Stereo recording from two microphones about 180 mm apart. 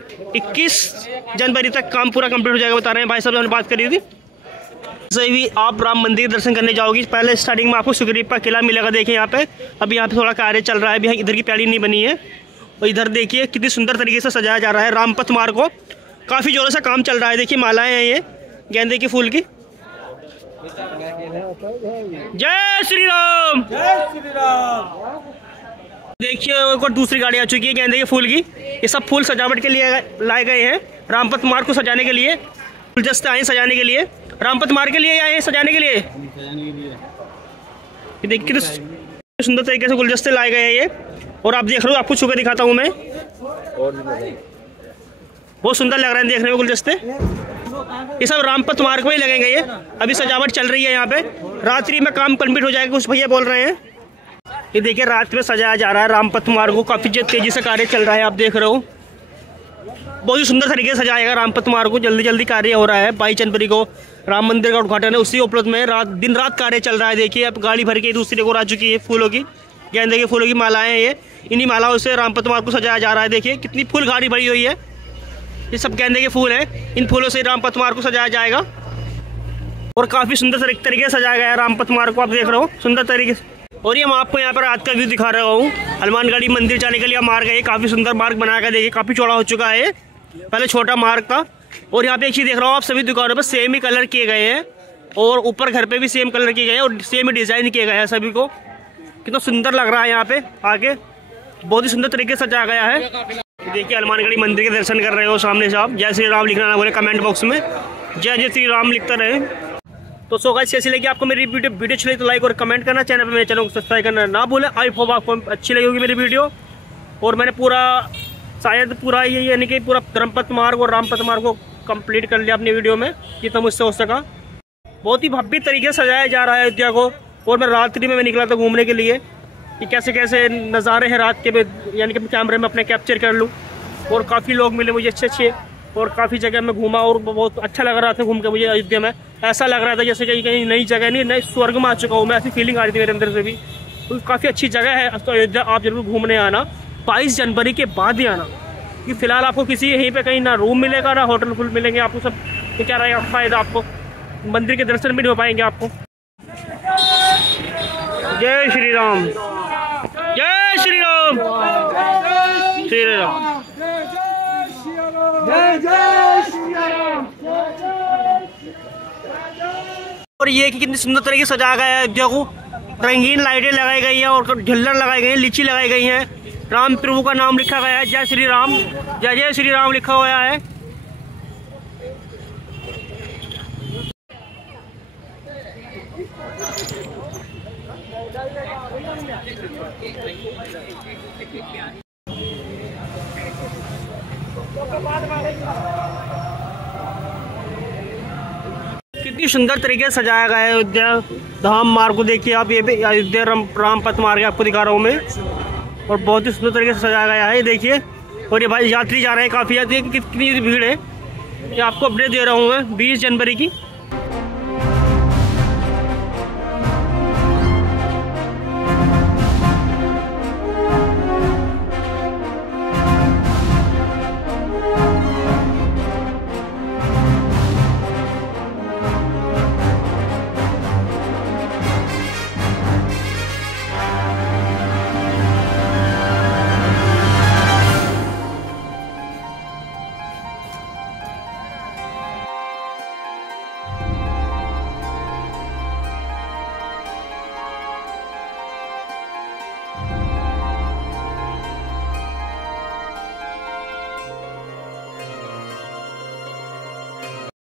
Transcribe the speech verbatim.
इक्कीस जनवरी तक काम पूरा कंप्लीट हो जाएगा बता रहे हैं भाई साहब, हमने बात करी थी। जैसे भी आप राम मंदिर दर्शन करने जाओगी, पहले स्टार्टिंग में आपको सुग्रीव का किला मिलेगा। देखिए यहाँ पे अभी यहाँ पे थोड़ा कार्य चल रहा है, अभी इधर की पैड़ी नहीं बनी है। और इधर देखिए कितनी सुंदर तरीके से सजाया जा रहा है रामपथ मार्ग को, काफ़ी जोरों से काम चल रहा है। देखिए मालाएं हैं ये गेंदे के फूल की। जय श्री राम, जय श्री राम। देखिए एक और दूसरी गाड़ी आ चुकी है गेंदे के फूल की। ये सब फूल सजावट के लिए लाए गए हैं, रामपथ मार्ग को सजाने के लिए। गुलदस्ते आए सजाने के लिए, रामपथ मार्ग के लिए आए हैं सजाने के लिए। ये देखिए कितने सुंदर तरीके से गुलदस्ते लाए गए हैं ये। और आप देख रहे हो, आपको छू के दिखाता हूँ मैं, बहुत सुंदर लग रहे हैं देखने में गुलदस्ते। ये सब रामपथ मार्ग में ही लगेंगे। ये अभी सजावट चल रही है यहाँ पे, रात्रि में काम कंप्लीट हो जाएगा कुछ भैया बोल रहे हैं। ये देखिए रात में सजाया जा रहा है रामपथ मार्ग को, काफी तेजी से कार्य चल रहा है, आप देख रहे हो। बहुत ही सुंदर तरीके से सजाएगा रामपथ मार्ग को, जल्दी जल्दी कार्य हो रहा है। बाईस जनवरी को राम मंदिर का उद्घाटन है, उसी उपलक्ष्य में रात दिन रात कार्य चल रहा है। देखिए अब गाड़ी भर के दूसरी ओर आ चुकी है फूलों की, गेंदे के फूलों की मालाएं हैं ये। इन्हीं मालाओं से रामपथ मार्ग को सजाया जा रहा है। देखिए कितनी फूल गाड़ी भरी हुई है, ये सब गेंदे के फूल हैं, इन फूलों से रामपथ मार्ग को सजाया जाएगा। और काफी सुंदर तरीके से सजाया गया है रामपथ मार्ग को, आप देख रहे हो सुंदर तरीके से। और ये मैं आपको यहाँ पर रात का व्यू दिखा रहा हूँ। हनुमानगढ़ी मंदिर जाने के लिए मार्ग है, काफी सुंदर मार्ग बनाया गया। देखिए काफी चौड़ा हो चुका है, पहले छोटा मार्ग था। और यहाँ पे एक चीज देख रहा हूँ, आप सभी दुकानों पर सेम ही कलर किए गए हैं, और ऊपर घर पे भी सेम कलर किए गए हैं, और सेम ही डिजाइन किए गए हैं सभी को। कितना सुंदर लग रहा है यहाँ पे आगे, बहुत ही सुंदर तरीके से सजाया गया है। देखिए हनुमानगढ़ी मंदिर के दर्शन कर रहे हो सामने से आप। जय श्री राम लिखना ना बोले कमेंट बॉक्स में, जय जय श्री राम लिखते रहे। तो सो गाइस कैसी लगी आपको मेरी वीडियो वीडियो अच्छी लगी तो लाइक और कमेंट करना, चैनल पे मेरे चैनल को सब्सक्राइब करना ना भूलें। आई होप आपको अच्छी लगी होगी मेरी वीडियो। और मैंने पूरा शायद पूरा ये यानी कि पूरा धर्मपथ मार्ग और रामपथ मार्ग को कंप्लीट कर लिया अपनी वीडियो में, जितना मुझसे हो सका। बहुत ही भव्य तरीके से सजाया जा रहा है अयोध्या को। और मैं रात्रि में मैं निकला था घूमने के लिए कि कैसे कैसे नज़ारे हैं रात के, यानी कि कैमरे में अपने कैप्चर कर लूँ। और काफ़ी लोग मिले मुझे अच्छे अच्छे, और काफ़ी जगह में घूमा और बहुत अच्छा लग रहा था घूम के मुझे अयोध्या में। ऐसा लग रहा था जैसे कहीं कहीं नई जगह नहीं, नई स्वर्ग में आ चुका हूँ मैं, ऐसी फीलिंग आ रही थी मेरे अंदर से भी। तो काफ़ी अच्छी जगह है तो अयोध्या, आप जरूर घूमने आना बाईस जनवरी के बाद ही आना, क्योंकि फिलहाल आपको किसी यहीं पे कहीं ना रूम मिलेगा ना होटल फुल मिलेंगे आपको। सब तो क्या रहेगा फायदा, आपको मंदिर के दर्शन भी नहीं हो पाएंगे आपको। जय श्री राम, जय श्री राम, श्री राम, जय जय श्री राम। और ये कि कितनी सुंदर तरीके से सजाया गया है अयोध्या को, रंगीन लाइटें लगाई गई हैं और झल्लर लगाई गई हैं, लीची लगाई गई हैं, राम प्रभु का नाम लिखा गया है, जय श्री राम, जय जय श्री राम लिखा हुआ है। कितनी सुंदर तरीके से सजाया गया है अयोध्या धाम मार्ग को। देखिए आप, ये भी अयोध्या रामपथ मार्ग आपको दिखा रहा हूँ मैं, और बहुत ही सुंदर तरीके से सजाया गया है देखिए। और ये भाई यात्री जा रहे हैं काफ़ी, कितनी भीड़ है, ये आपको अपडेट दे रहा हूँ मैं बीस जनवरी की।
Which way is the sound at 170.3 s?
5° left (ahead or behind).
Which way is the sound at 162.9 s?
5° left (ahead or behind).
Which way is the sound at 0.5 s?
10° left (ahead or behind).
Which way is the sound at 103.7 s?
5° left (ahead or behind).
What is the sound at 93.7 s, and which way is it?
Speech, 5° left (ahead or behind).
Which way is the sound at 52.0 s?
5° left (ahead or behind).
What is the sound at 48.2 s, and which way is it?
A man's voice, 5° left (ahead or behind).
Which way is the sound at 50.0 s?
Centre (ahead or behind).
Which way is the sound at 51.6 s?
20° left (ahead or behind).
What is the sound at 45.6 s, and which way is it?
Speech, 5° left (ahead or behind).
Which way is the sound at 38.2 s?
10° left (ahead or behind).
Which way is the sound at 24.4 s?
25° left (ahead or behind).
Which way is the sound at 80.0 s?
5° left (ahead or behind).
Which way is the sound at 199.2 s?
5° left (ahead or behind).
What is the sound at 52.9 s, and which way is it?
Speech, 15° left (ahead or behind).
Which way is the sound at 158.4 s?
10° left (ahead or behind).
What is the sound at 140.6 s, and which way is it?
A man's voice, 5° right (ahead or behind).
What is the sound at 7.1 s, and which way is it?
A man's voice, 20° left (ahead or behind).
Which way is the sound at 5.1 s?
5° right (ahead or behind).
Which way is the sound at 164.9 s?
50° left (ahead or behind).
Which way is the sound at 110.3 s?
5° right (ahead or behind).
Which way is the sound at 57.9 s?
10° left (ahead or behind).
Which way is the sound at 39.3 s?
Centre (ahead or behind).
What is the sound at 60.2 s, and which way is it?
A man's voice, 5° left (ahead or behind).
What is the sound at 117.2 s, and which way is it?
Speech, 5° right (ahead or behind).